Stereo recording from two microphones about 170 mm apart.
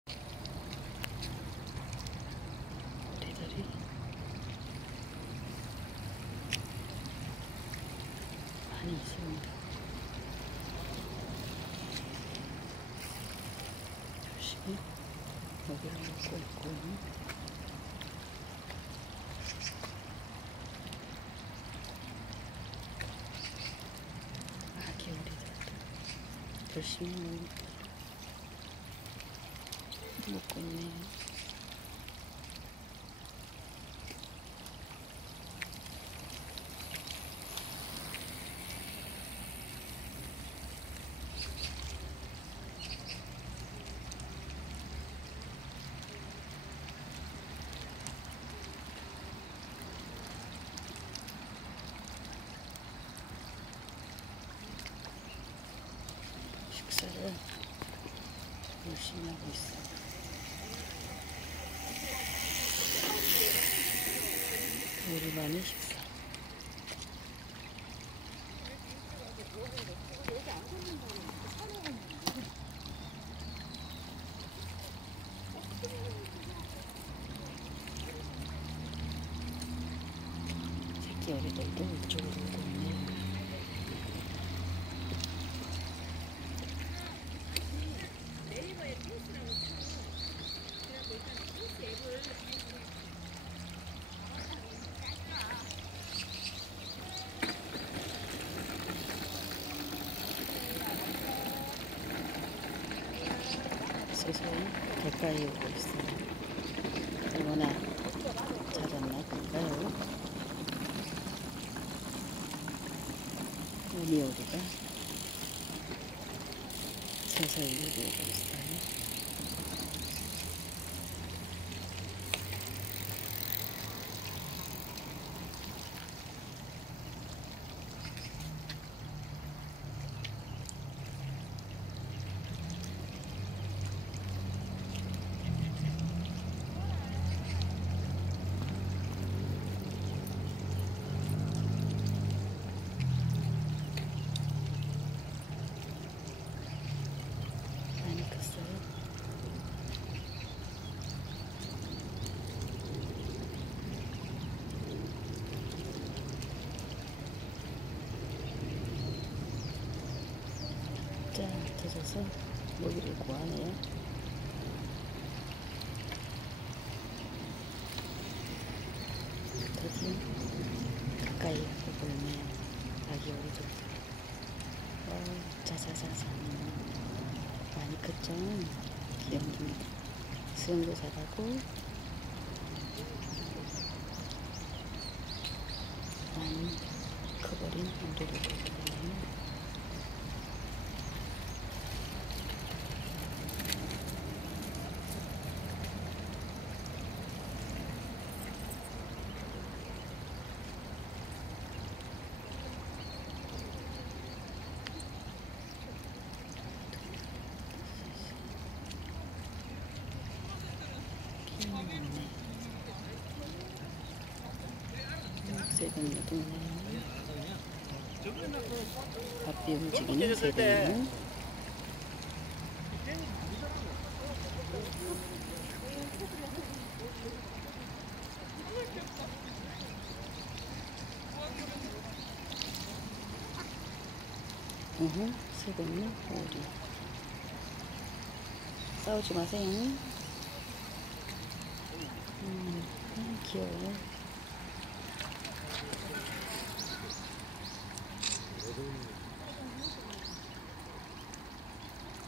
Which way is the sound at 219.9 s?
50° left (ahead or behind).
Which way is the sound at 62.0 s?
45° right (ahead or behind).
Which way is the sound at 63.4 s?
55° left (ahead or behind).